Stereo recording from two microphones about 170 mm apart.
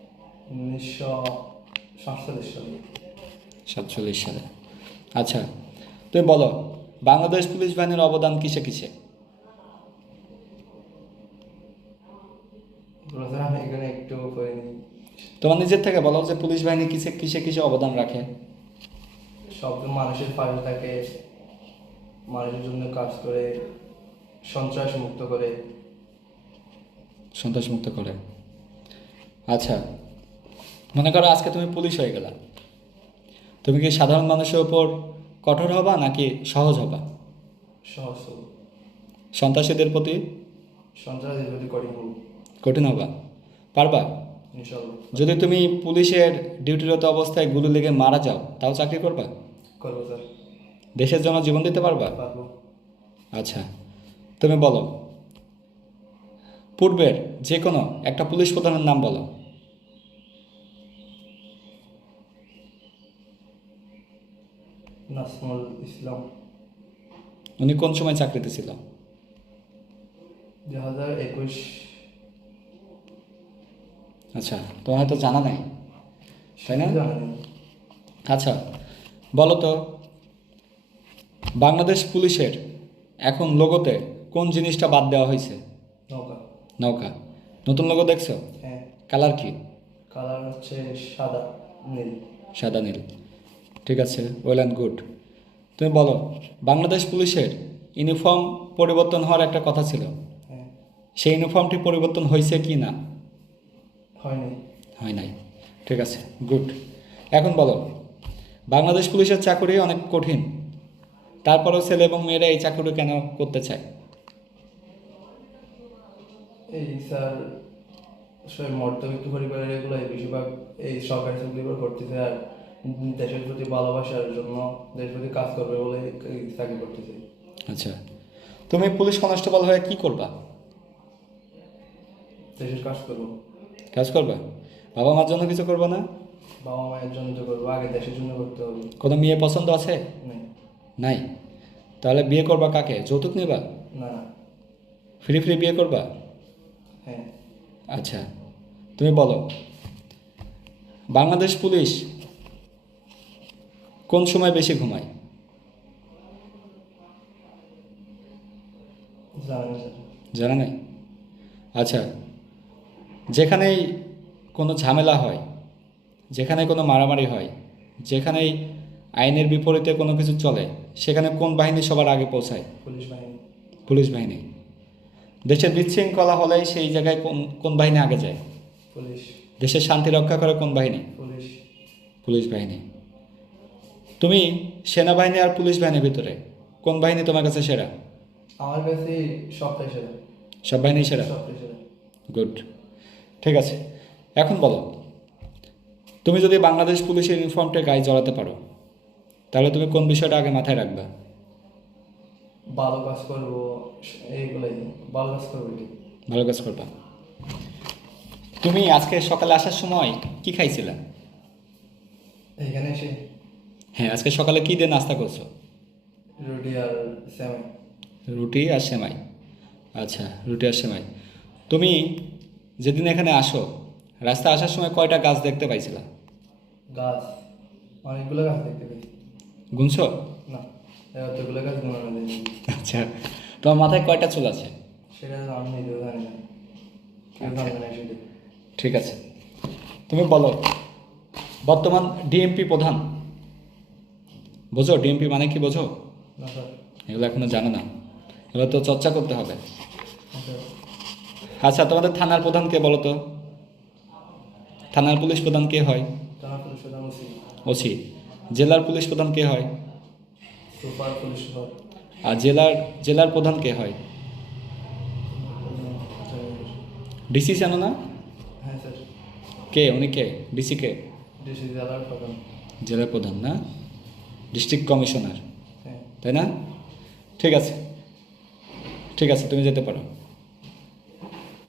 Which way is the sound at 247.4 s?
25° left (ahead or behind).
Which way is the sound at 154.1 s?
30° left (ahead or behind).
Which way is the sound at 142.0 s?
25° left (ahead or behind).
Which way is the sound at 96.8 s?
30° left (ahead or behind).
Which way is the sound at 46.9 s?
30° left (ahead or behind).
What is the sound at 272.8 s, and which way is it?
A man's voice, 25° left (ahead or behind).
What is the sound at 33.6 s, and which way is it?
A man's voice, 25° left (ahead or behind).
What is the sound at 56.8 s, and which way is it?
A man's voice, 30° left (ahead or behind).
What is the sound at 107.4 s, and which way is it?
A man's voice, 30° left (ahead or behind).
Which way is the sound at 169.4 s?
25° left (ahead or behind).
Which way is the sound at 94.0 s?
25° left (ahead or behind).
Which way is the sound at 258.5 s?
25° left (ahead or behind).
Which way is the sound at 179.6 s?
30° left (ahead or behind).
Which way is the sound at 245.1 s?
30° left (ahead or behind).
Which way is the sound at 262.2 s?
30° left (ahead or behind).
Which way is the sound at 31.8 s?
30° left (ahead or behind).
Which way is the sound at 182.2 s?
25° left (ahead or behind).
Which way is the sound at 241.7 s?
30° left (ahead or behind).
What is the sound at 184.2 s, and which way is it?
A man's voice, 30° left (ahead or behind).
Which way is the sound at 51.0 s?
30° left (ahead or behind).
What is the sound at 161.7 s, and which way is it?
A man's voice, 25° left (ahead or behind).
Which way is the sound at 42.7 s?
30° left (ahead or behind).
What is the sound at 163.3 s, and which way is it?
A man's voice, 25° left (ahead or behind).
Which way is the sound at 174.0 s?
25° left (ahead or behind).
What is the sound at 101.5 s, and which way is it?
A man's voice, 25° left (ahead or behind).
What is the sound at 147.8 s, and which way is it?
A man's voice, 25° left (ahead or behind).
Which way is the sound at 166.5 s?
25° left (ahead or behind).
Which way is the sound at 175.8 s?
25° left (ahead or behind).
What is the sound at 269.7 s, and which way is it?
A man's voice, 25° left (ahead or behind).